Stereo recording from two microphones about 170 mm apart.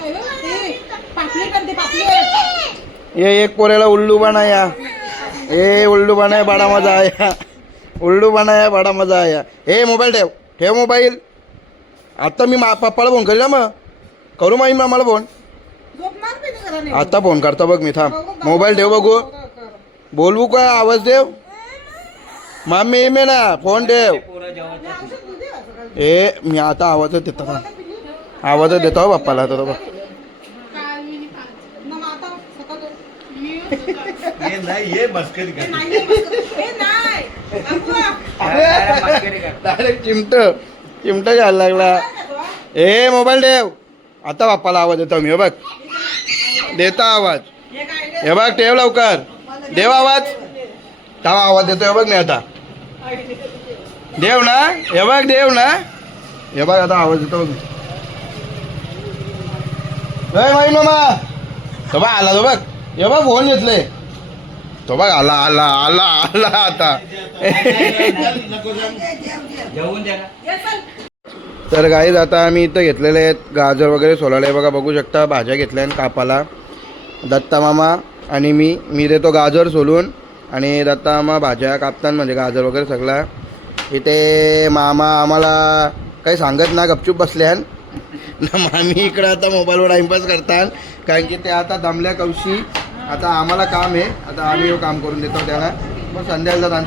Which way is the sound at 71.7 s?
10° right (ahead or behind).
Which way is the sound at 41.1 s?
5° right (ahead or behind).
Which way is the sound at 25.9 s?
35° left (ahead or behind).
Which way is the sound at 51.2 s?
10° left (ahead or behind).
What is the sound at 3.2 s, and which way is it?
A man's voice, 10° left (ahead or behind).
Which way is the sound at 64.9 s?
25° left (ahead or behind).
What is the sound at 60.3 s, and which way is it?
A man's voice, 25° left (ahead or behind).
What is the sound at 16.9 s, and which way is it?
A man's voice, 30° left (ahead or behind).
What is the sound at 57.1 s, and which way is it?
Speech, 10° right (ahead or behind).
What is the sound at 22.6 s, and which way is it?
A man's voice, 35° left (ahead or behind).